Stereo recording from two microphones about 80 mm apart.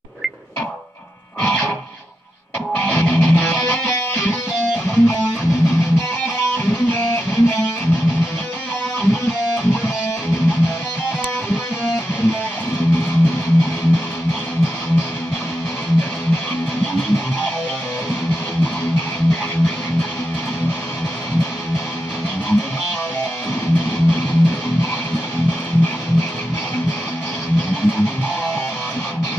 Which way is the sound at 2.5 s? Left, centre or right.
Left.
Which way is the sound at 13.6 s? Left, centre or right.
Left.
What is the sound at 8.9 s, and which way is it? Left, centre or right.
Music, left.